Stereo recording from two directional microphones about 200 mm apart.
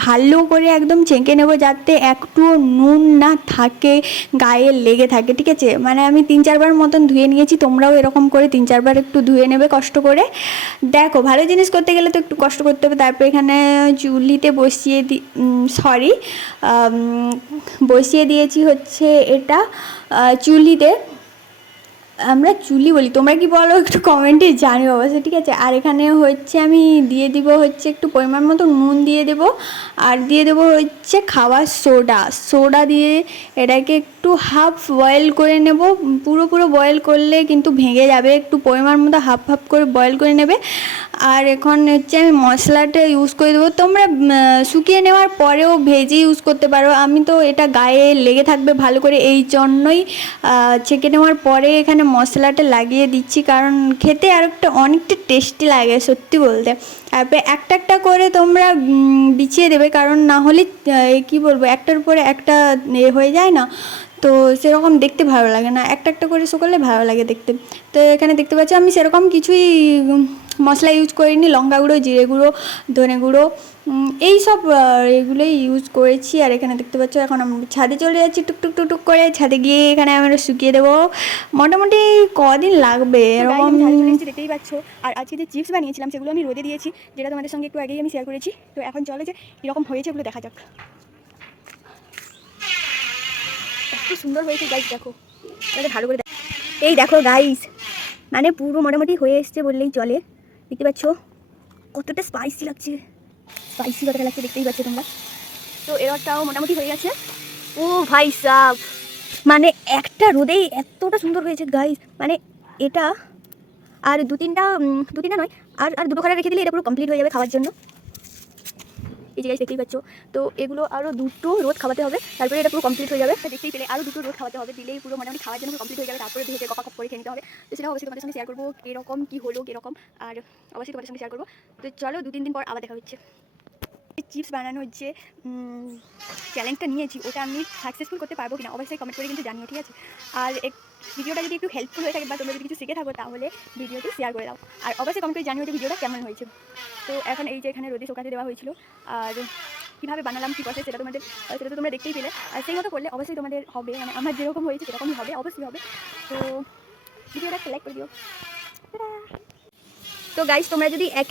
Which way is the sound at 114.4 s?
15° right (ahead or behind).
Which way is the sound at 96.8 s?
10° left (ahead or behind).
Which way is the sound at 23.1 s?
30° right (ahead or behind).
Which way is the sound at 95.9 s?
5° right (ahead or behind).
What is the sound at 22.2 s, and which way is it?
Speech, 25° right (ahead or behind).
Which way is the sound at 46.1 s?
35° right (ahead or behind).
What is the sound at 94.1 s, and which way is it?
Speech, 15° left (ahead or behind).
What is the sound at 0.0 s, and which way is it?
A woman's voice, 45° right (ahead or behind).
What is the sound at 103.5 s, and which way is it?
A woman's voice, 15° right (ahead or behind).